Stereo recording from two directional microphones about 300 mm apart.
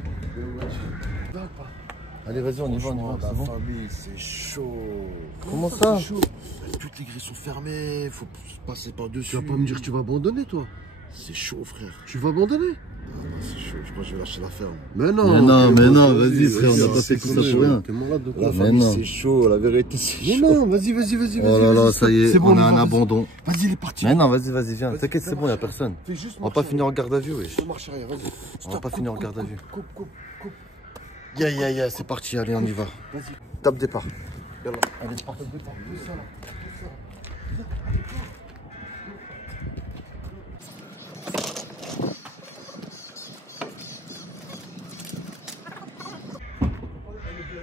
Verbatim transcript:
Allez, vas-y, on y va, on y va. La bon. famille, c'est chaud. Comment ça chaud. Toutes les grilles sont fermées, faut passer par-dessus. Tu vas pas me dire que tu vas abandonner, toi? C'est chaud, frère. Tu vas abandonner? Ah non, c'est chaud. Je crois que je vais lâcher la ferme. Mais non, mais non, mais non, vas-y, frère, on a pas fait tout ça pour rien. T'es malade de quoi? La famille, c'est chaud, la vérité, c'est chaud. Mais non, vas-y, vas-y, vas-y. Oh là là, ça y est, on a un abandon. Vas-y, il est parti. Mais non, vas-y, vas-y, viens. T'inquiète, c'est bon, y'a personne. On va pas finir en garde à vue, wesh. On va pas finir en garde à vue. Coupe, coupe, coupe. Ya, ya, ya, c'est parti, allez, on y va. Vas-y. Tape départ. Yallah. Allez, c'est parti.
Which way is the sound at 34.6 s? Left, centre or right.
Centre.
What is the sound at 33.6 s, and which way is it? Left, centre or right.
Speech, centre.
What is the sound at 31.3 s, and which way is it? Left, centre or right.
A man's voice, centre.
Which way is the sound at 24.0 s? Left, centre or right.
Centre.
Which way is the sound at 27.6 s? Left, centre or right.
Right.